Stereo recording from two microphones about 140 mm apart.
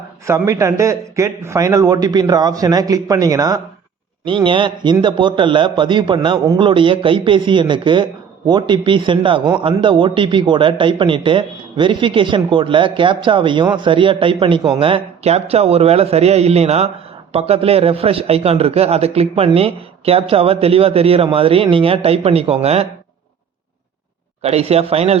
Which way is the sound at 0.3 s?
20° right (ahead or behind).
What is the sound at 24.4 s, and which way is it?
A man's voice, 45° right (ahead or behind).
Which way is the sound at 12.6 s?
35° right (ahead or behind).